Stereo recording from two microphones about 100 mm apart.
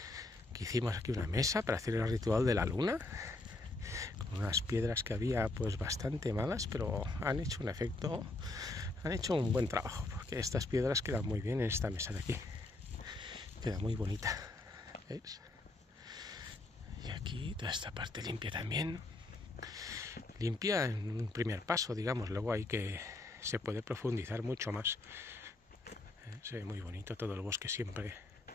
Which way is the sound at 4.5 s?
30° right (ahead or behind).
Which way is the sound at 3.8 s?
30° right (ahead or behind).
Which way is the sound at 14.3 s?
40° right (ahead or behind).